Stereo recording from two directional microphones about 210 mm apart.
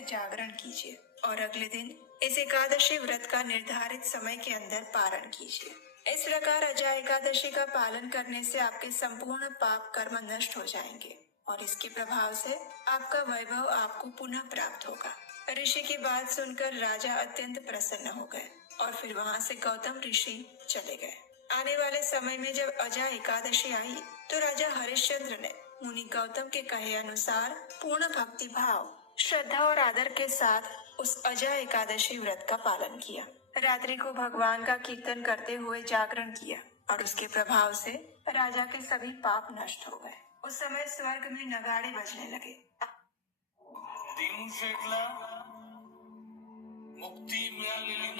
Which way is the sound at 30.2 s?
35° left (ahead or behind).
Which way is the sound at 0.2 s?
45° left (ahead or behind).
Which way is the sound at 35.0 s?
5° left (ahead or behind).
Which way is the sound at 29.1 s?
25° left (ahead or behind).